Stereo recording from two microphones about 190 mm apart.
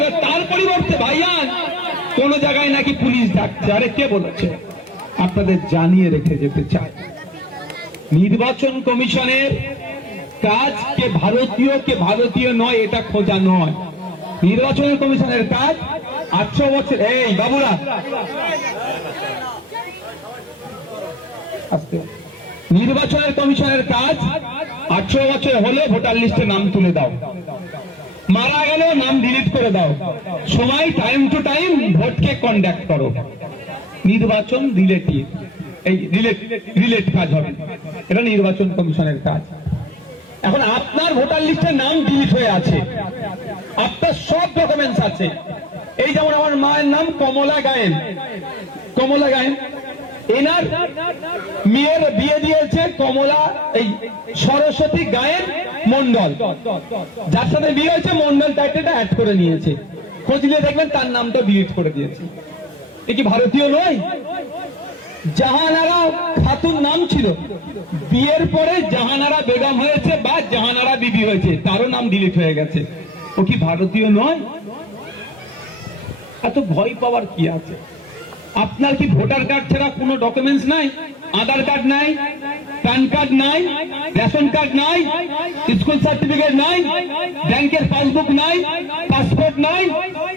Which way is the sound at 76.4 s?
35° left (ahead or behind).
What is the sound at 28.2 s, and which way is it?
A man's voice, 35° left (ahead or behind).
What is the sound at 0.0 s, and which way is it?
A man's voice, 35° left (ahead or behind).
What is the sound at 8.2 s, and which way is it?
A man's voice, 35° left (ahead or behind).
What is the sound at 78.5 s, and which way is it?
A man's voice, 40° left (ahead or behind).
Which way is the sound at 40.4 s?
40° left (ahead or behind).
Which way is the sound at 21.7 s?
45° left (ahead or behind).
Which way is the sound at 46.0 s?
40° left (ahead or behind).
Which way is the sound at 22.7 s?
35° left (ahead or behind).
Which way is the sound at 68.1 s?
40° left (ahead or behind).